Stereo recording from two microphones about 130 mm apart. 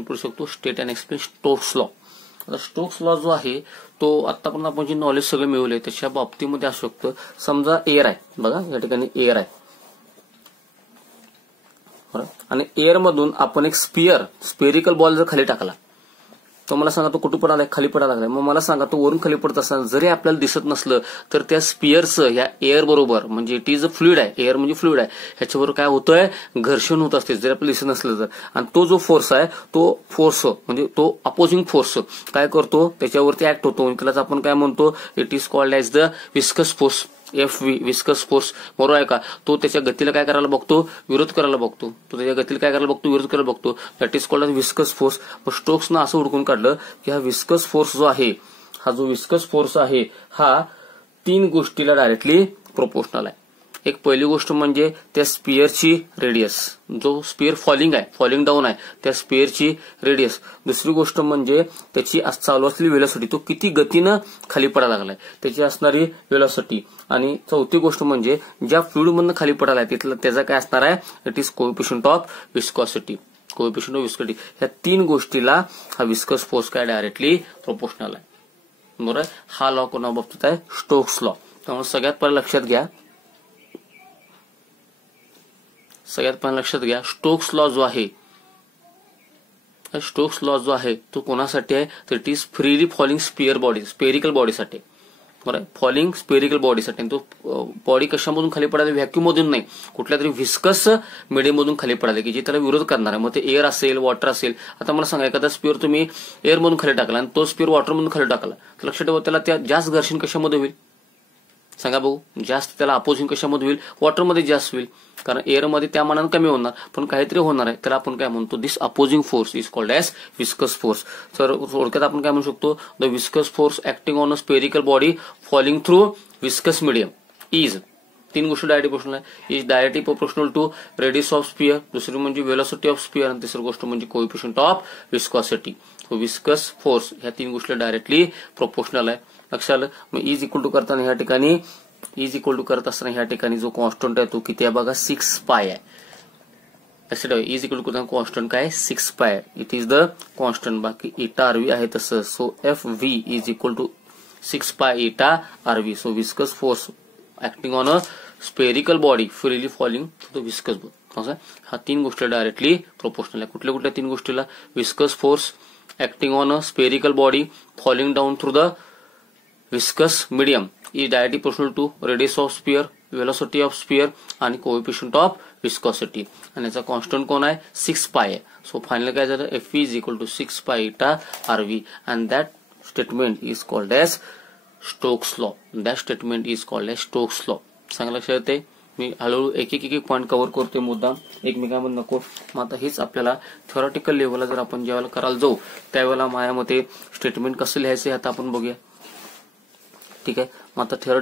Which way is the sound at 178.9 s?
5° right (ahead or behind).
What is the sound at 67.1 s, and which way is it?
Speech, 40° right (ahead or behind).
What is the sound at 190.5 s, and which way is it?
Speech, 40° right (ahead or behind).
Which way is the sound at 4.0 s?
5° right (ahead or behind).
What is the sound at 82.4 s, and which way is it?
Speech, 25° right (ahead or behind).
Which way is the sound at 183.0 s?
25° right (ahead or behind).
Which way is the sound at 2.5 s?
35° right (ahead or behind).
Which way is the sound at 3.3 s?
20° right (ahead or behind).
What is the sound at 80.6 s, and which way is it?
Speech, 25° right (ahead or behind).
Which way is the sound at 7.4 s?
30° right (ahead or behind).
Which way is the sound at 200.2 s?
20° right (ahead or behind).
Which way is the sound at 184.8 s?
5° right (ahead or behind).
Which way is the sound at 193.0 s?
10° right (ahead or behind).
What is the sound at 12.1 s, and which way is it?
Speech, 30° right (ahead or behind).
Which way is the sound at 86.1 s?
Centre (ahead or behind).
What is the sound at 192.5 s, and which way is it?
Speech, 30° right (ahead or behind).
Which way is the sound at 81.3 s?
10° right (ahead or behind).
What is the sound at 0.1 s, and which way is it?
Speech, 5° right (ahead or behind).